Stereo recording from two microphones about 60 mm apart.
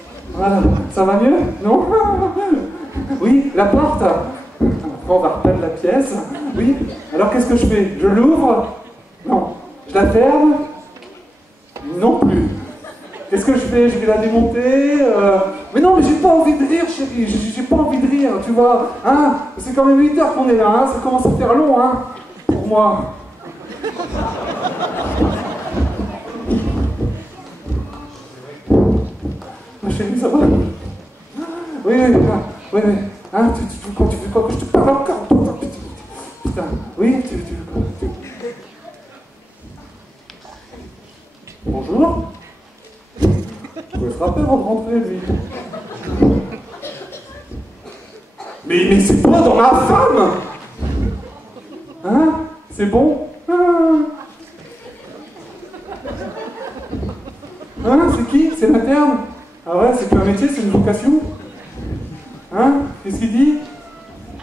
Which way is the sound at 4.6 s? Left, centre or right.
Centre.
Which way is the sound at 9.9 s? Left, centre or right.
Centre.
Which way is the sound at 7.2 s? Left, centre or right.
Left.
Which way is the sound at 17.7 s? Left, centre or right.
Centre.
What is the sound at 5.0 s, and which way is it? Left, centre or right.
A man's voice, centre.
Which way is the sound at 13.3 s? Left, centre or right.
Left.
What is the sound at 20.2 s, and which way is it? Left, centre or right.
A man's voice, centre.